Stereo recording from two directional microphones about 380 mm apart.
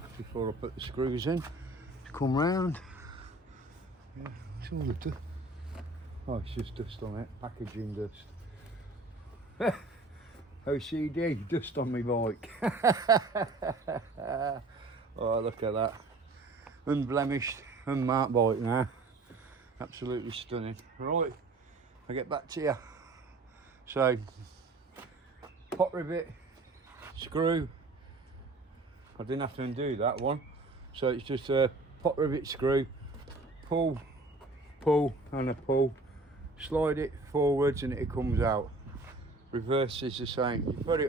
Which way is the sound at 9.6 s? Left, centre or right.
Centre.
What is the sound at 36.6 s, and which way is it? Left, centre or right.
Speech, centre.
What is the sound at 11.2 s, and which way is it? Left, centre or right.
Speech, centre.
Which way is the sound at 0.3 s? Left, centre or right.
Centre.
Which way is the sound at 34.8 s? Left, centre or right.
Centre.